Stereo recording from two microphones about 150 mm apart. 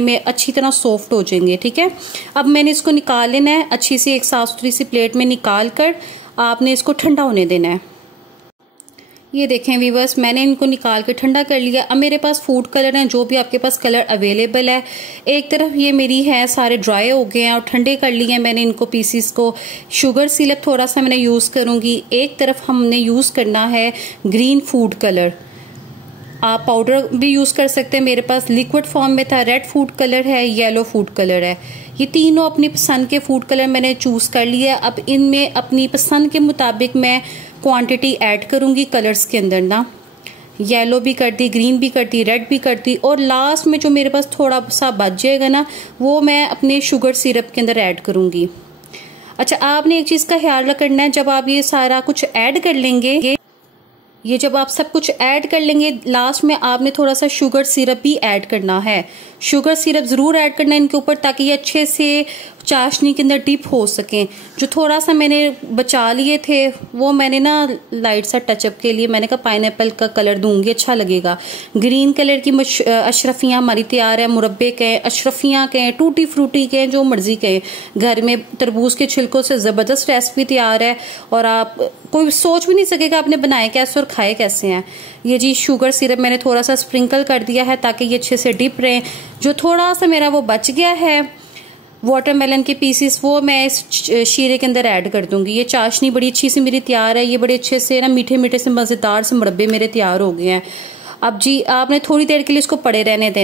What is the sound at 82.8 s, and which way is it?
A woman's voice, 45° right (ahead or behind).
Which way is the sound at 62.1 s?
45° right (ahead or behind).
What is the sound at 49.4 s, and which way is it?
A woman's voice, 50° right (ahead or behind).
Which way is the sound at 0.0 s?
45° right (ahead or behind).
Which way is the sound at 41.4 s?
50° right (ahead or behind).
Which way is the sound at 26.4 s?
55° right (ahead or behind).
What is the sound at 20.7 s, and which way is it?
Speech, 50° right (ahead or behind).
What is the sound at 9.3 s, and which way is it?
Speech, 55° right (ahead or behind).